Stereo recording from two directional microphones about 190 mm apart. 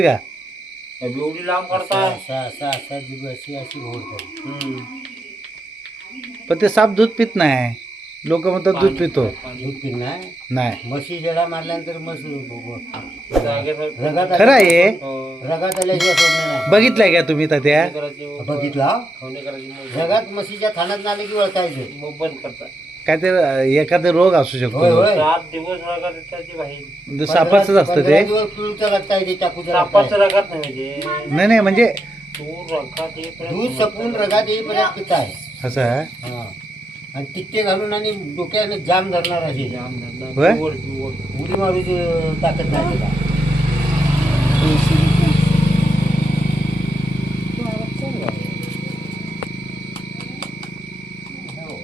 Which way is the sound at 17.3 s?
5° right (ahead or behind).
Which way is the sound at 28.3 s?
20° left (ahead or behind).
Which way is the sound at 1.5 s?
5° right (ahead or behind).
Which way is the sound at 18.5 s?
20° left (ahead or behind).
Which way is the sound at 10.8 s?
20° left (ahead or behind).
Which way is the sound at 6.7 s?
Centre (ahead or behind).